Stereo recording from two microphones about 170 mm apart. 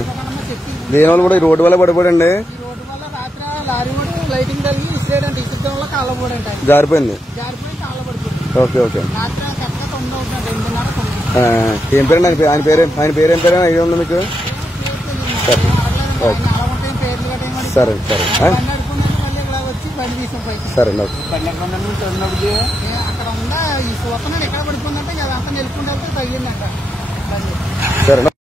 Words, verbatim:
దేనివల్ల కూడా ఈ రోడ్డు వల్ల పడిపోడండి. రోడ్డు వల్ల రాత్రి లారీ కూడా లైటింగ్ కలిగి ఇచ్చేదండి. ఇచ్చడం వల్ల కాళ్ళ పోడండి. జారిపోయింది. జారిపోయి కాళ్ళ పడిపోయింది. Okay okay. రాత్రి కరెక్ట్గా తొమ్మిది అవుతుంది. రెండున్నర తొమ్మిది. ఏం పేరు ఆయన ఆయన పేరు ఆయన పేరు ఏం పేరు ఐడియా ఉందా మీకు? సరే సరే సరే సరే సరే.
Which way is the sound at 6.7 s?
15° left (ahead or behind).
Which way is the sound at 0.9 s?
10° left (ahead or behind).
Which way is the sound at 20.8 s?
15° left (ahead or behind).